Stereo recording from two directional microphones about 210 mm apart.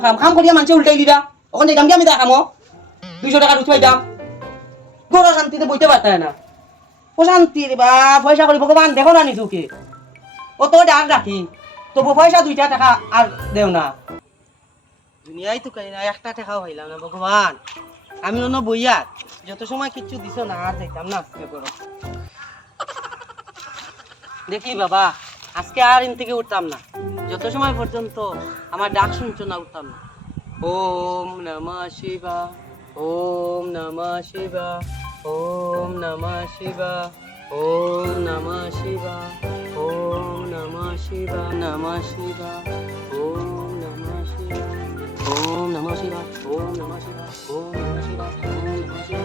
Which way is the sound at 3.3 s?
25° right (ahead or behind).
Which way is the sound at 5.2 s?
15° right (ahead or behind).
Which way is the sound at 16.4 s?
Centre (ahead or behind).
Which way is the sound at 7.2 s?
10° right (ahead or behind).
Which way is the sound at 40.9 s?
5° right (ahead or behind).